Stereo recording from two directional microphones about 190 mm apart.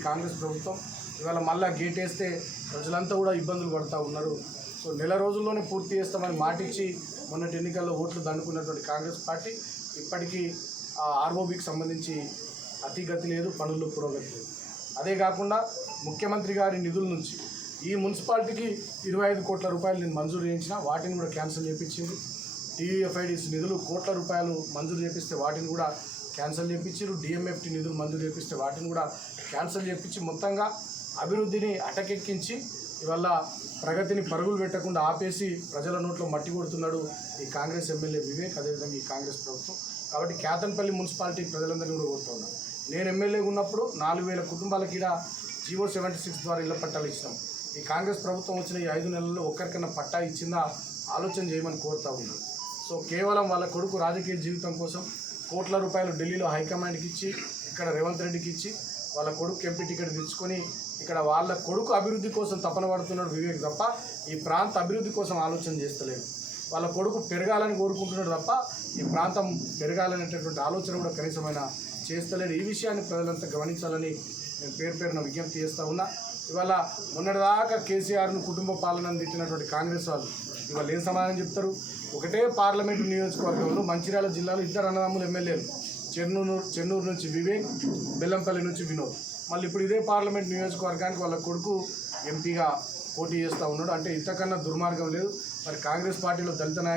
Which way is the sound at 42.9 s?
5° right (ahead or behind).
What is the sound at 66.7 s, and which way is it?
Speech, centre (ahead or behind).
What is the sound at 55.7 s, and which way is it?
A man's voice, 5° right (ahead or behind).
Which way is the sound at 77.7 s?
Centre (ahead or behind).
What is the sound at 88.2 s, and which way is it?
A man's voice, centre (ahead or behind).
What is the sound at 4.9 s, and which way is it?
Speech, centre (ahead or behind).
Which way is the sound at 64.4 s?
Centre (ahead or behind).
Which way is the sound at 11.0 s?
Centre (ahead or behind).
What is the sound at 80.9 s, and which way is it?
A man's voice, 5° right (ahead or behind).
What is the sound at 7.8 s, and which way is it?
Speech, centre (ahead or behind).